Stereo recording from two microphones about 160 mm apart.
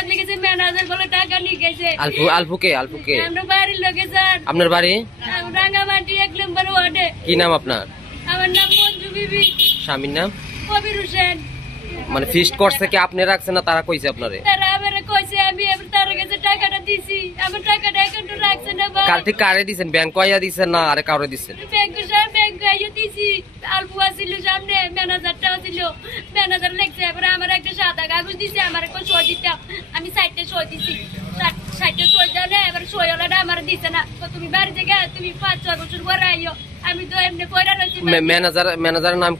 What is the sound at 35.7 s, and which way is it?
Speech, 15° right (ahead or behind).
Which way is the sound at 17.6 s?
20° right (ahead or behind).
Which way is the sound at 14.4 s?
15° right (ahead or behind).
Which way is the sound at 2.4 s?
5° right (ahead or behind).